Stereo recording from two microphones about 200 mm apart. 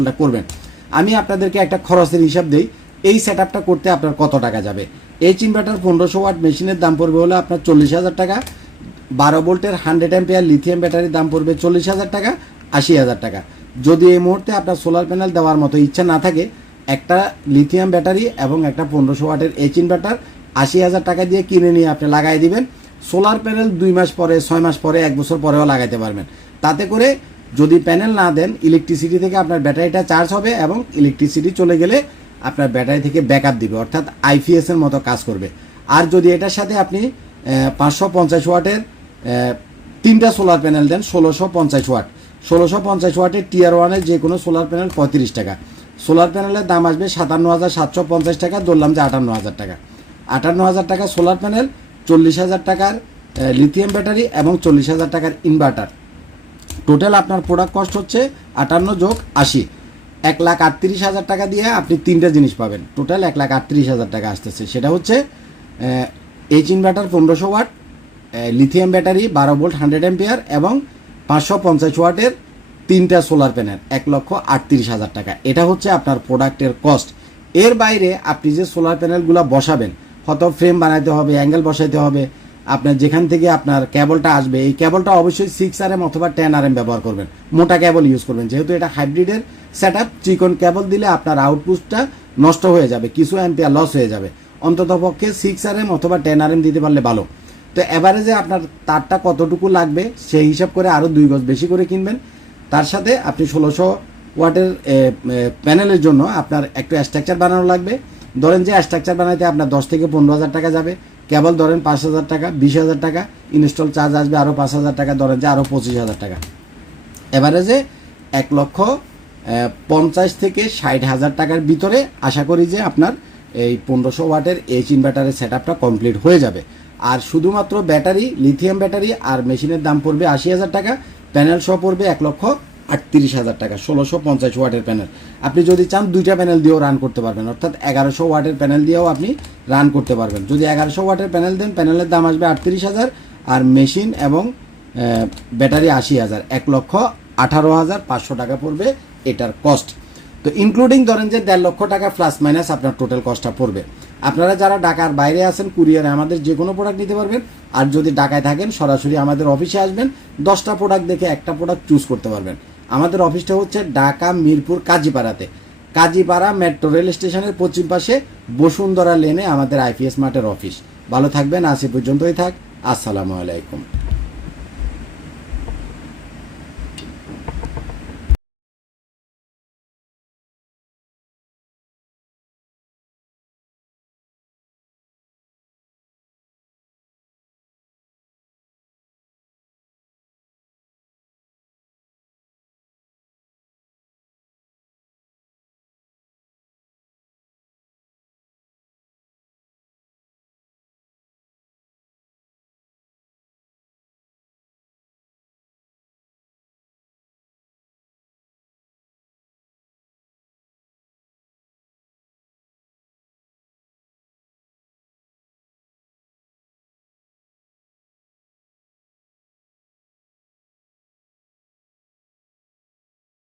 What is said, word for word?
করবেন। আমি আপনাদেরকে একটা খরচের হিসাব দেই, এই সেট আপটা করতে আপনার কত টাকা যাবে। এইচ ইনভার্টার পনেরোশো ওয়াট মেশিনের দাম পড়বে হলো আপনার চল্লিশ হাজার টাকা, বারো ভোল্টের হান্ড্রেড অ্যাম্পিয়ার লিথিয়াম ব্যাটারির দাম পড়বে চল্লিশ হাজার টাকা, আশি হাজার টাকা। যদি এই মুহূর্তে আপনার সোলার প্যানেল দেওয়ার মতো ইচ্ছা না থাকে, একটা লিথিয়াম ব্যাটারি এবং একটা পনেরোশো ওয়াটের এইচ ইনভার্টার আশি হাজার টাকা দিয়ে কিনে নিয়ে আপনি লাগাই দিবেন। সোলার প্যানেল দুই মাস পরে, ছয় মাস পরে, এক বছর পরেও লাগাইতে পারবেন। তাতে করে যদি প্যানেল না দেন, ইলেকট্রিসিটি থেকে আপনার ব্যাটারিটা চার্জ হবে এবং ইলেকট্রিসিটি চলে গেলে আপনার ব্যাটারি থেকে ব্যাকআপ দিবে, অর্থাৎ আইপিএস এর মতো কাজ করবে। আর যদি এটার সাথে আপনি পাঁচশো পঞ্চাশ ওয়াটের তিনটা সোলার প্যানেল দেন, ষোলোশো পঞ্চাশ ওয়াট ষোলোশো পঞ্চাশ ওয়াটের টিয়ার ওয়ানের যে কোনো সোলার প্যানেল পঁয়ত্রিশ টাকা, সোলার প্যানেলের দাম আসবে সাতান্ন হাজার সাতশো পঞ্চাশ টাকা, ধরলাম যে আটান্ন হাজার টাকা। আটান্ন হাজার টাকা সোলার প্যানেল, চল্লিশ হাজার টাকার লিথিয়াম ব্যাটারি এবং চল্লিশ হাজার টাকার ইনভার্টার, টোটাল আপনার প্রোডাক্ট কস্ট হচ্ছে আটান্ন যোগ আশি, এক লাখ আটত্রিশ হাজার টাকা দিয়ে আপনি তিনটা জিনিস পাবেন। টোটাল এক লাখ আটত্রিশ হাজার টাকা আসতেছে। সেটা হচ্ছে এইচ ইনভার্টার পনেরোশো ওয়াট, লিথিয়াম ব্যাটারি বারো ভোল্ট হান্ড্রেড অ্যাম্পিয়ার এবং পাঁচশো পঞ্চাশ ওয়াটের তিনটা সোলার প্যানেল, এক লক্ষ আটত্রিশ হাজার টাকা। এটা হচ্ছে আপনার প্রোডাক্টের কস্ট। এর বাইরে আপনি যে সোলার প্যানেলগুলো বসাবেন, হয়তো ফ্রেম বানাইতে হবে, অ্যাঙ্গেল বসাইতে হবে, আপনার যেখান থেকে আপনার কেবলটা আসবে, এই কেবলটা অবশ্যই সিক্স আর এম অথবা টেন আর এম ব্যবহার করবেন, মোটা কেবল ইউজ করবেন। যেহেতু এটা হাইব্রিডের সেট আপ, চিকন কেবল দিলে আপনার আউটপুটটা নষ্ট হয়ে যাবে, কিছু অ্যাম্পিয়ার লস হয়ে যাবে। অন্তত পক্ষে সিক্স আর এম অথবা টেন আর এম দিতে পারলে ভালো। তো এভারেজে আপনার তারটা কতটুকু লাগবে সেই হিসাব করে আরও দুই গজ বেশি করে কিনবেন। তার সাথে আপনি ষোলোশো ওয়াটের প্যানেলের জন্য আপনার একটু স্ট্রাকচার বানানো লাগবে। ধরেন যে স্ট্রাকচার বানাইতে আপনার দশ থেকে পনেরো হাজার টাকা যাবে, কেবল ধরেন পাঁচ হাজার টাকা, বিশ হাজার টাকা, ইনস্টল চার্জ আসবে আরও পাঁচ হাজার টাকা, ধরেন যে আরও পঁচিশ হাজার টাকা। এভারেজে এক লক্ষ পঞ্চাশ থেকে ষাট হাজার টাকার ভিতরে আশা করি যে আপনার এই পনেরোশো ওয়াটের এইচ ইনভার্টারের সেট আপটা কমপ্লিট হয়ে যাবে। আর শুধুমাত্র ব্যাটারি, লিথিয়াম ব্যাটারি আর মেশিনের দাম পড়বে আশি হাজার টাকা, প্যানেল সহ পড়বে এক লক্ষ আটত্রিশ হাজার টাকা, ষোলোশো পঞ্চাশ ওয়াটের প্যানেল। আপনি যদি চান দুইটা প্যানেল দিয়েও রান করতে পারবেন, অর্থাৎ এগারোশো ওয়াটের প্যানেল দিয়েও আপনি রান করতে পারবেন। যদি এগারোশো ওয়াটের প্যানেল দেন, প্যানেলের দাম আসবে আটত্রিশ হাজার, আর মেশিন এবং ব্যাটারি আশি হাজার, এক লক্ষ আঠারো হাজার পাঁচশো টাকা পড়বে এটার কস্ট। তো ইনক্লুডিং ধরেন যে দেড় লক্ষ টাকা প্লাস মাইনাস আপনার টোটাল কস্টটা পড়বে। আপনারা যারা ঢাকার বাইরে আছেন, কুরিয়ারে আমাদের যে কোনো প্রোডাক্ট নিতে পারবেন। আর যদি ঢাকায় থাকেন, সরাসরি আমাদের অফিসে আসবেন, দশটা প্রোডাক্ট দেখে একটা প্রোডাক্ট চুজ করতে পারবেন। আমাদের অফিসটা হচ্ছে ঢাকা মিরপুর কাজীপাড়াতে, কাজীপাড়া মেট্রো রেল স্টেশনের পশ্চিম পাশে বসুন্ধরা লেনে আমাদের আইপিএস মার্টের অফিস। ভালো থাকবেন, আজ এ পর্যন্তই থাক। আসসালামু আলাইকুম।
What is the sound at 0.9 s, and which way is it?
A man's voice, 20° right (ahead or behind).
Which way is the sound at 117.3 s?
20° right (ahead or behind).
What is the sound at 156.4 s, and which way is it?
Speech, 25° right (ahead or behind).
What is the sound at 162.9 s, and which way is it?
Speech, 20° right (ahead or behind).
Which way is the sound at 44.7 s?
20° right (ahead or behind).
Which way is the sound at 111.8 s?
20° right (ahead or behind).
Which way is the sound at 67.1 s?
20° right (ahead or behind).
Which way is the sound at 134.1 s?
30° right (ahead or behind).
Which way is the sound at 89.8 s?
15° right (ahead or behind).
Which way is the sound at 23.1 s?
15° right (ahead or behind).